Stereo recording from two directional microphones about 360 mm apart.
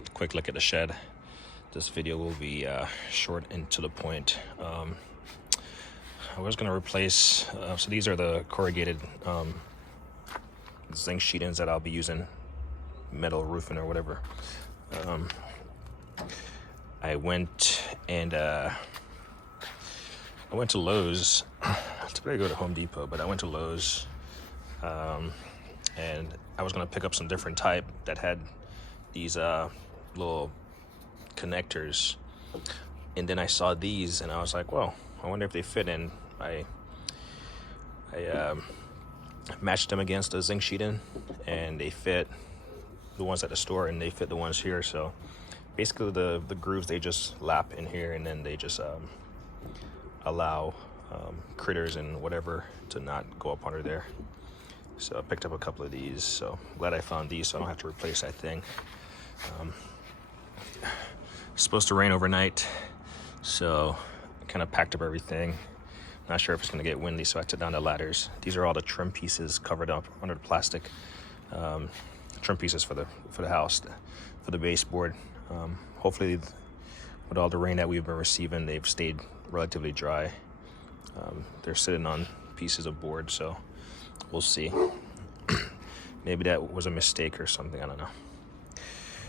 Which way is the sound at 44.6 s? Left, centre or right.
Centre.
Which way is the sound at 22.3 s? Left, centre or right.
Centre.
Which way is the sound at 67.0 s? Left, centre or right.
Centre.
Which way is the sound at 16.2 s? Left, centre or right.
Centre.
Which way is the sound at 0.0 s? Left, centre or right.
Centre.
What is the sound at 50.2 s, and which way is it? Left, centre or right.
Speech, centre.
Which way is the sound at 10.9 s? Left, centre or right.
Centre.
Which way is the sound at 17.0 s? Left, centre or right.
Centre.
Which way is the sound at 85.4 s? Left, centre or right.
Centre.